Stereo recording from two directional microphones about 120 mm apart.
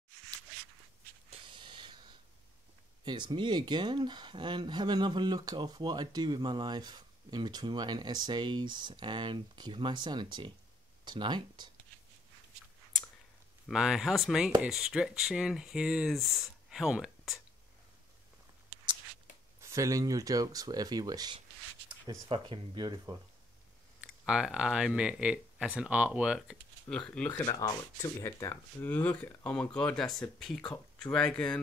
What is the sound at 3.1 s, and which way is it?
Speech, 40° right (ahead or behind).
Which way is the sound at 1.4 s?
45° right (ahead or behind).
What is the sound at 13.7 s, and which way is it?
Speech, 5° right (ahead or behind).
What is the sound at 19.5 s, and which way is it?
Speech, 25° right (ahead or behind).